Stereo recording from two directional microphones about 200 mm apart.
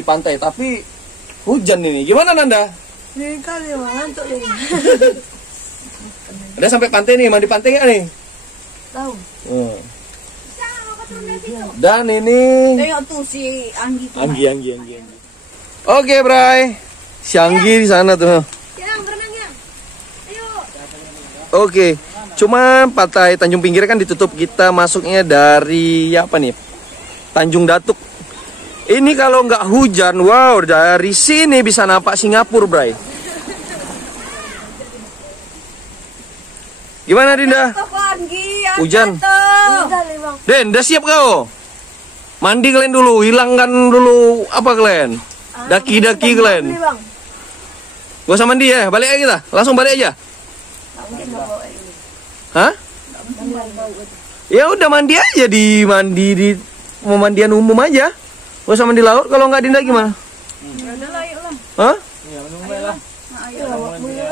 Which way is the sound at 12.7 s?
35° left (ahead or behind).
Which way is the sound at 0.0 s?
20° left (ahead or behind).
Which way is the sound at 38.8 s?
5° left (ahead or behind).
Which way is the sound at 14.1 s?
25° left (ahead or behind).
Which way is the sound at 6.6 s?
40° left (ahead or behind).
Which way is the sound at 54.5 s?
Centre (ahead or behind).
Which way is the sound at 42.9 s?
5° left (ahead or behind).